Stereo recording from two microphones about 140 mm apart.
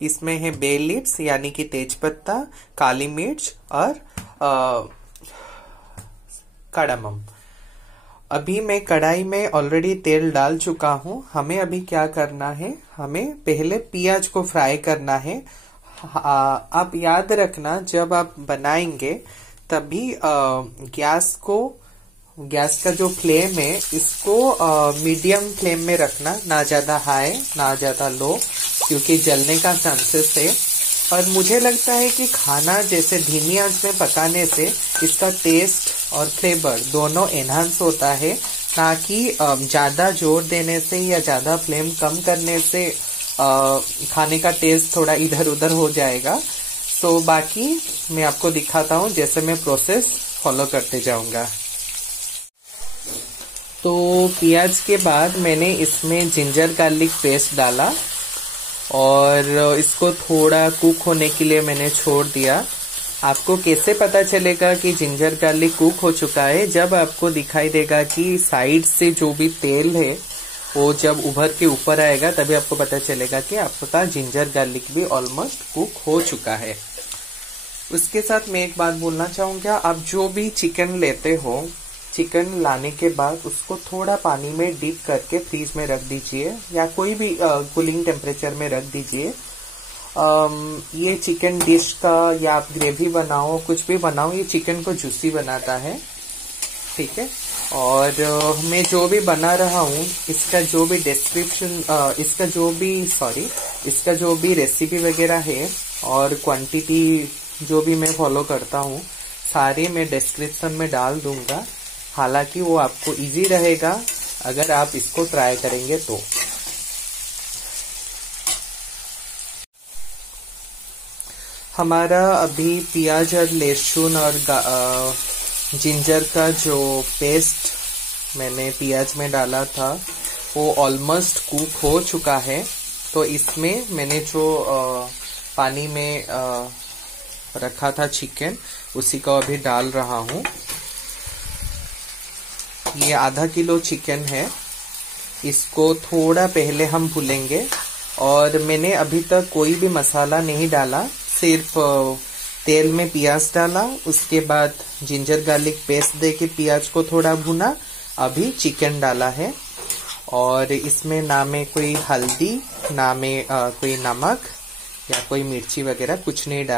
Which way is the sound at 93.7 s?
15° left (ahead or behind).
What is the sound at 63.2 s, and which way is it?
Speech, 45° left (ahead or behind).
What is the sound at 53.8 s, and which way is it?
Speech, 40° left (ahead or behind).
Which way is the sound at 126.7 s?
10° right (ahead or behind).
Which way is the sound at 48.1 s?
15° left (ahead or behind).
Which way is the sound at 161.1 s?
15° left (ahead or behind).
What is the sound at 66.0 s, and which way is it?
Speech, 50° left (ahead or behind).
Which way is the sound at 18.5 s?
Centre (ahead or behind).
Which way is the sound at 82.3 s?
15° left (ahead or behind).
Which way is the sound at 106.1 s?
15° left (ahead or behind).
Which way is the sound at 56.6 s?
45° left (ahead or behind).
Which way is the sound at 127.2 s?
Centre (ahead or behind).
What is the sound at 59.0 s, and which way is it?
Speech, 45° left (ahead or behind).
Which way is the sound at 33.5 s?
5° left (ahead or behind).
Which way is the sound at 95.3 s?
10° right (ahead or behind).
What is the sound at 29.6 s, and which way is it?
Speech, 15° left (ahead or behind).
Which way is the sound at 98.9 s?
10° left (ahead or behind).